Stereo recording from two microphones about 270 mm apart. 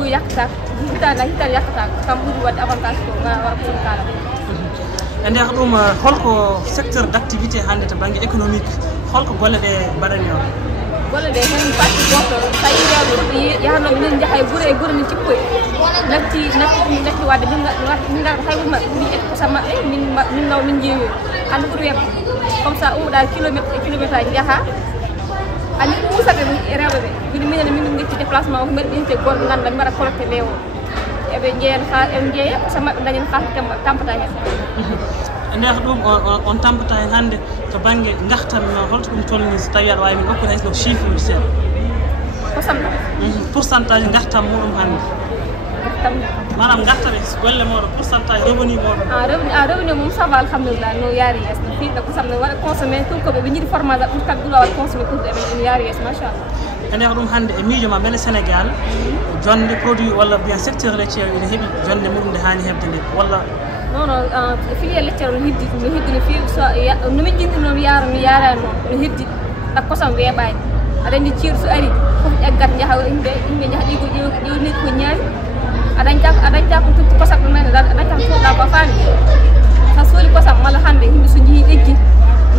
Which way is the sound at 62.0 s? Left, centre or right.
Centre.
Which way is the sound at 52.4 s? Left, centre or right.
Centre.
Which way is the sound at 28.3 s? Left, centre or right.
Centre.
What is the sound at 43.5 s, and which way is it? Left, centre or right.
A woman's voice, centre.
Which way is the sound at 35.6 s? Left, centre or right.
Centre.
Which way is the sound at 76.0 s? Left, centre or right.
Centre.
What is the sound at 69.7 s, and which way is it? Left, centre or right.
Speech, centre.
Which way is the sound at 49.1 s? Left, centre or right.
Centre.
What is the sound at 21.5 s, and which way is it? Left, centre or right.
A woman's voice, centre.